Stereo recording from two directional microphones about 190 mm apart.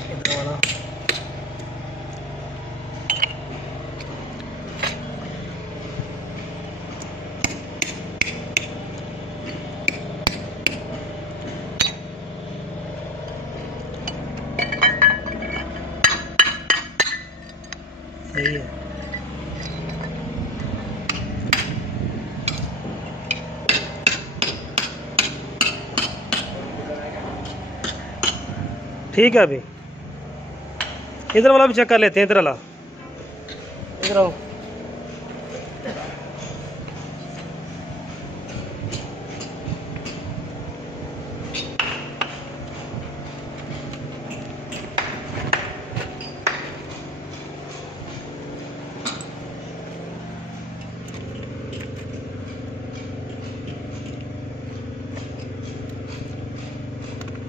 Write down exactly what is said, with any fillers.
इधर वाला सही है। ठीक है, अभी इधर वाला भी चेक कर लेते हैं। इधर वाला, इधर आओ।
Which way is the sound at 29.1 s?
5° left (ahead or behind).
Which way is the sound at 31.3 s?
Centre (ahead or behind).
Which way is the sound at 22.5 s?
35° right (ahead or behind).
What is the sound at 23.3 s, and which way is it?
Hammer, 35° right (ahead or behind).